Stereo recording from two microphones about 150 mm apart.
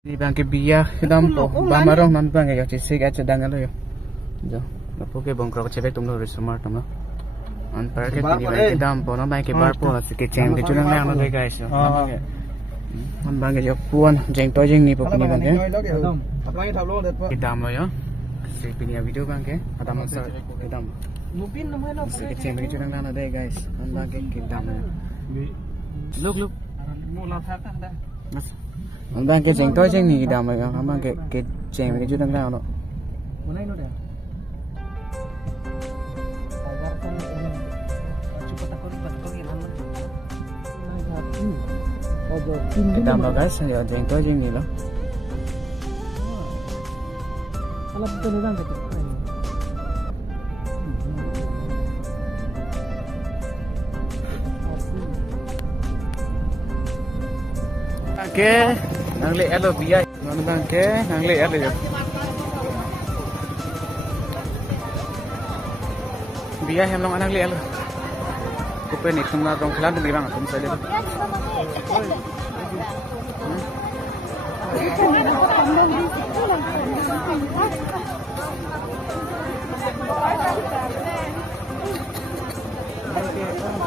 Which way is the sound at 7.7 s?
5° left (ahead or behind).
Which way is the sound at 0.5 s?
10° right (ahead or behind).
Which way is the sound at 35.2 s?
Centre (ahead or behind).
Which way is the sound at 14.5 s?
40° right (ahead or behind).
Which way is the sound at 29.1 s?
30° right (ahead or behind).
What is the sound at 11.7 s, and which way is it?
A man's voice, 40° left (ahead or behind).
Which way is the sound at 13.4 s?
10° right (ahead or behind).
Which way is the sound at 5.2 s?
15° left (ahead or behind).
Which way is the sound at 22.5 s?
15° right (ahead or behind).